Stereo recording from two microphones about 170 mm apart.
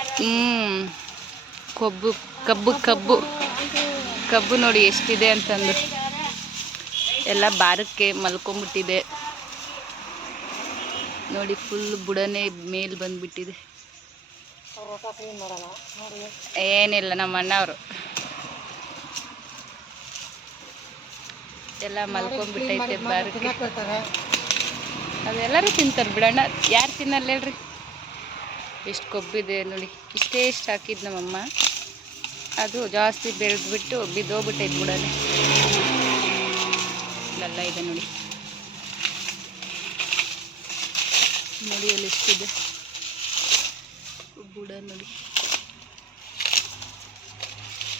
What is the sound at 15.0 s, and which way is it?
Speech, 20° left (ahead or behind).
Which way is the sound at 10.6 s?
50° left (ahead or behind).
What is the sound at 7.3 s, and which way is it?
Speech, 10° left (ahead or behind).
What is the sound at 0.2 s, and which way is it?
Speech, centre (ahead or behind).